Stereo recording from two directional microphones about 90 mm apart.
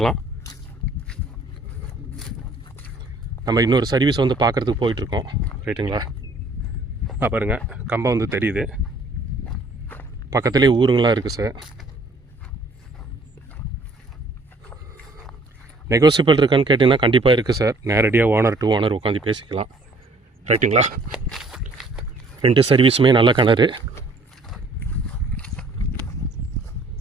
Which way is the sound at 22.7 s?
80° right.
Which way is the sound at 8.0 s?
35° right (ahead or behind).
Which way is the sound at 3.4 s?
45° right (ahead or behind).